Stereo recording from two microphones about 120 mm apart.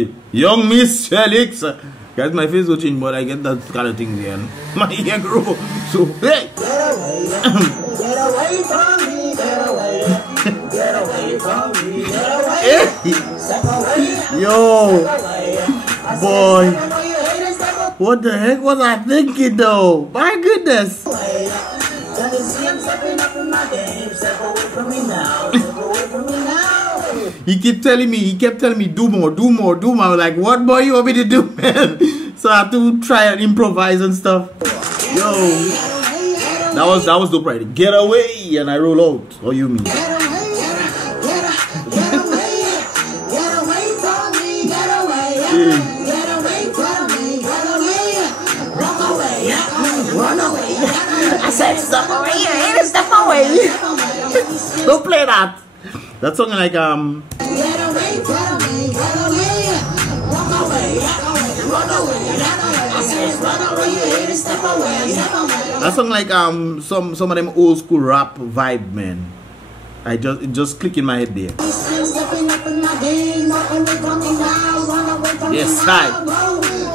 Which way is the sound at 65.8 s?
Centre (ahead or behind).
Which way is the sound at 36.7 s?
Centre (ahead or behind).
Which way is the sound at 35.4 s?
40° right (ahead or behind).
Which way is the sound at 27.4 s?
Centre (ahead or behind).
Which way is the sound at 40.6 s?
40° right (ahead or behind).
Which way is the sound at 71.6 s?
40° right (ahead or behind).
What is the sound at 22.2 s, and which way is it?
Music, 40° right (ahead or behind).